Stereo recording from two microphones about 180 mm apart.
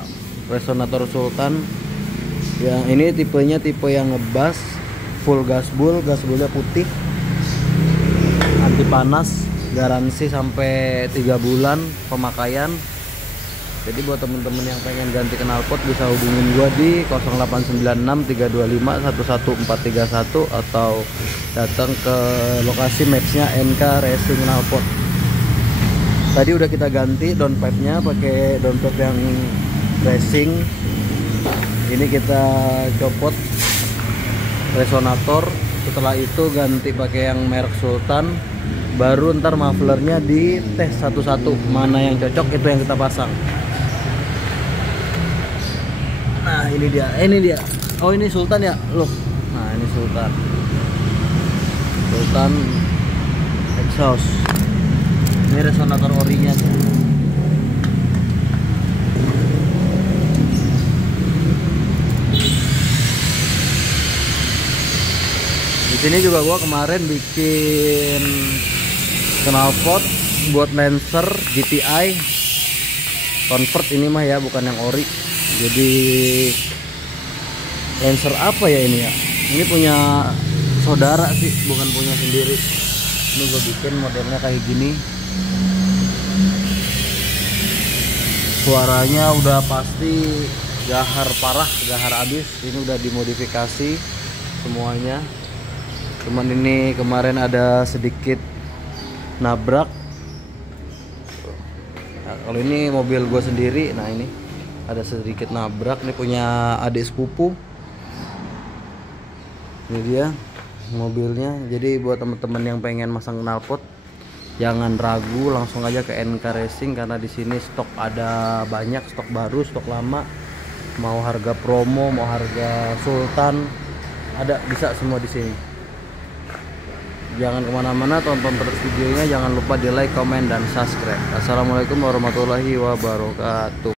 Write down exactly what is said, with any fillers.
resonator Sultan. Yang ini tipenya tipe yang ngebas, full gasbul, gasbulnya putih, anti panas, garansi sampai tiga bulan pemakaian. Jadi buat temen-temen yang pengen ganti knalpot bisa hubungin gua di nol delapan sembilan enam tiga dua lima satu satu empat tiga satu atau datang ke lokasi matchnya N K Racing Knalpot. Tadi udah kita ganti downpipe-nya pakai downpipe yang racing. Ini kita copot resonator, setelah itu ganti pakai yang merek Sultan. Baru ntar mufflernya di tes satu-satu, mana yang cocok itu yang kita pasang. Nah ini dia, eh, ini dia. Oh ini Sultan ya, loh. Nah ini Sultan, Sultan exhaust. Ini resonator orinya. Di sini juga gua kemarin bikin knalpot buat Lancer G T I convert, ini mah ya, bukan yang ori. Jadi Lancer apa ya ini ya? Ini punya saudara sih, bukan punya sendiri. Ini gue bikin modelnya kayak gini. Suaranya udah pasti gahar parah, gahar abis. Ini udah dimodifikasi semuanya. Cuman ini kemarin ada sedikit nabrak. Nah, kalau ini mobil gue sendiri, nah ini ada sedikit nabrak. Ini punya adik sepupu. Ini dia mobilnya. Jadi buat teman-teman yang pengen masang knalpot, jangan ragu, langsung aja ke N K Racing karena di sini stok ada banyak, stok baru, stok lama. Mau harga promo, mau harga Sultan, ada, bisa semua di sini. Jangan kemana-mana, tonton terus videonya. Jangan lupa di like, komen, dan subscribe. Assalamualaikum warahmatullahi wabarakatuh.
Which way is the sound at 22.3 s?
5° left (ahead or behind).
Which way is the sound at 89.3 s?
5° left (ahead or behind).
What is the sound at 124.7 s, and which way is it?
Speech, 10° right (ahead or behind).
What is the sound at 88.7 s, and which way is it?
Speech, 15° left (ahead or behind).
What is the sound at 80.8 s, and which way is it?
Speech, 15° left (ahead or behind).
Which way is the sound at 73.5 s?
10° left (ahead or behind).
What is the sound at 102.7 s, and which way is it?
Speech, 5° right (ahead or behind).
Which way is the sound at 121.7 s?
20° right (ahead or behind).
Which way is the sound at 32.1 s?
15° left (ahead or behind).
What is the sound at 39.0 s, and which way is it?
Speech, centre (ahead or behind).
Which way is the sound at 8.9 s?
30° left (ahead or behind).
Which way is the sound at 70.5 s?
10° left (ahead or behind).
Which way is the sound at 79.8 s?
30° left (ahead or behind).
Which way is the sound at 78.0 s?
15° left (ahead or behind).